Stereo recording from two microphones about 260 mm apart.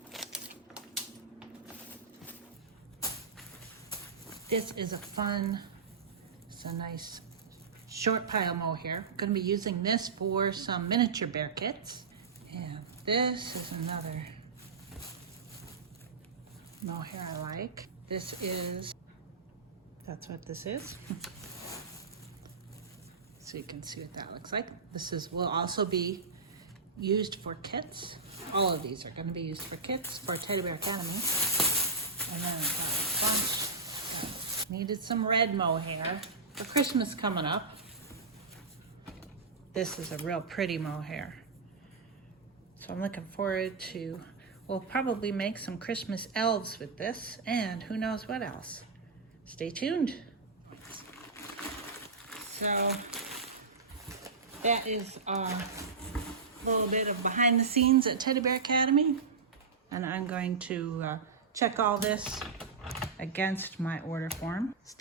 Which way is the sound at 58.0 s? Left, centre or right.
Centre.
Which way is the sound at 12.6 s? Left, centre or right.
Centre.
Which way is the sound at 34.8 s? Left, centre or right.
Centre.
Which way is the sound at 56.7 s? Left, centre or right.
Right.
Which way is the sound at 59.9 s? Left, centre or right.
Centre.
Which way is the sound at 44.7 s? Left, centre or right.
Centre.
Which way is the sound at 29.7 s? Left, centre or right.
Right.